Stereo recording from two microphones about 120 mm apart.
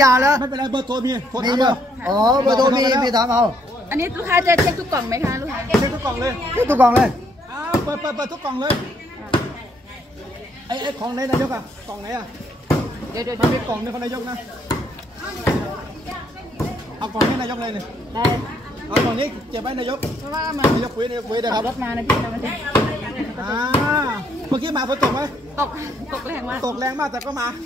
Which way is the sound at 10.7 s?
40° right (ahead or behind).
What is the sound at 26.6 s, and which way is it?
Speech, 30° right (ahead or behind).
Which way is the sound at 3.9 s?
25° right (ahead or behind).